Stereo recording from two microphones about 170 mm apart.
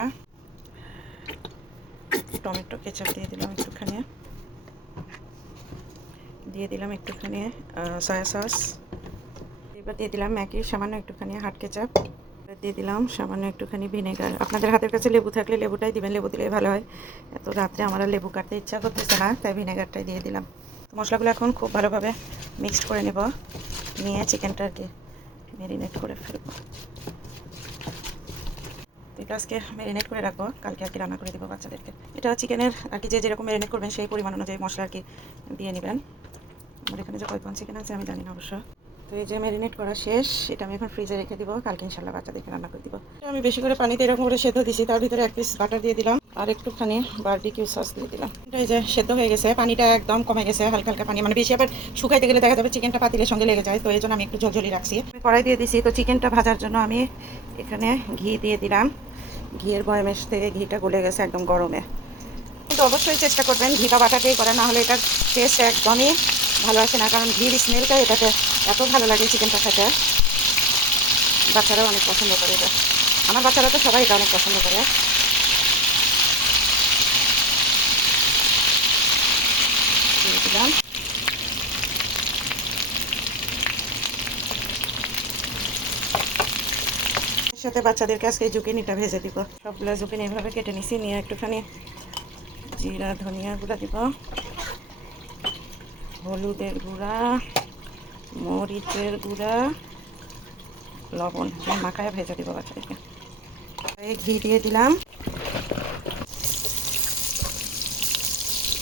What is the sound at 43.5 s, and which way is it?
Speech, 20° right (ahead or behind).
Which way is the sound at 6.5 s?
10° right (ahead or behind).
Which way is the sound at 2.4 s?
5° right (ahead or behind).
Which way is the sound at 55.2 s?
10° right (ahead or behind).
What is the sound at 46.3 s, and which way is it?
Speech, 10° right (ahead or behind).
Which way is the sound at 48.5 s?
30° right (ahead or behind).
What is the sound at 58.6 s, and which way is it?
Speech, 10° right (ahead or behind).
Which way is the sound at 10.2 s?
5° right (ahead or behind).